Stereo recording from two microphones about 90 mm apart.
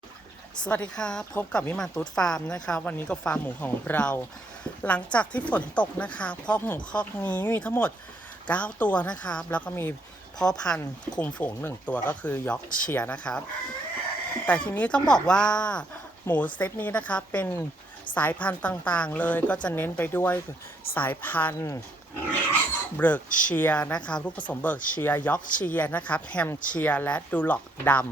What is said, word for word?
สวัสดีครับพบกับวิมานตูดฟาร์มนะคะวันนี้ก็ฟาร์มหมูของเราหลังจากที่ฝนตกนะคะพ่อหมูคอกนี้มีทั้งหมดเก้าตัวนะครับแล้วก็มีพ่อพันธุ์คุมฝูงหนึ่งตัวก็คือยอร์กเชียร์นะครับแต่ทีนี้ต้องบอกว่าหมูเซตนี้นะครับเป็นสายพันธุ์ต่างๆเลยก็จะเน้นไปด้วยสายพันธุ์เบิร์กเชียร์นะครับลูกผสมเบิร์กเชียร์ยอร์กเชียร์นะครับแฮมเชียร์และดูล็อกดำ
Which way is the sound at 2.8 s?
20° left (ahead or behind).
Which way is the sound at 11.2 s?
15° left (ahead or behind).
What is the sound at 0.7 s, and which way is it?
A woman's voice, 10° left (ahead or behind).